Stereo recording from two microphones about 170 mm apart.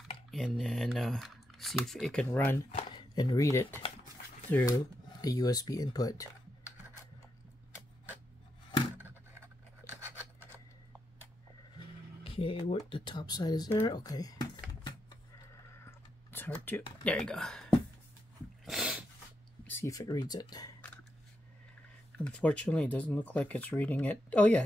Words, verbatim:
and then uh, see if it can run and read it through the U S B input. Okay, what the top side is there? Okay, it's hard to. There you go. See if it reads it. Unfortunately, it doesn't look like it's reading it. Oh yeah.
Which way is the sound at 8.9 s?
15° right (ahead or behind).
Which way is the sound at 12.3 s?
35° left (ahead or behind).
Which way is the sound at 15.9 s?
10° left (ahead or behind).